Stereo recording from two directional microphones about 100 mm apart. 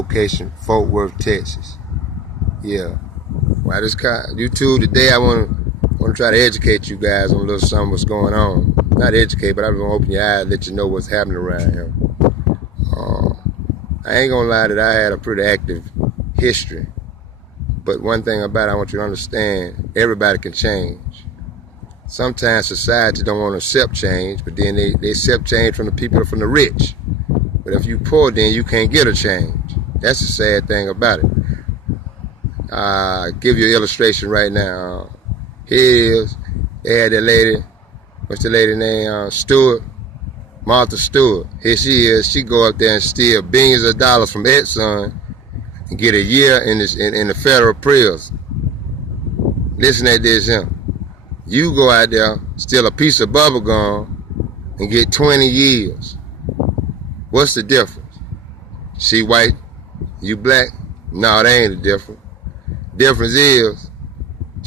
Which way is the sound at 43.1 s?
25° left (ahead or behind).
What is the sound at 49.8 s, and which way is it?
Speech, 25° left (ahead or behind).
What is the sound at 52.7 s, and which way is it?
Speech, 15° left (ahead or behind).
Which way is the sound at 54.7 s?
20° left (ahead or behind).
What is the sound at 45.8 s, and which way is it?
Speech, 25° left (ahead or behind).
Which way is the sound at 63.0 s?
25° left (ahead or behind).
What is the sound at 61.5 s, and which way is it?
Speech, 30° left (ahead or behind).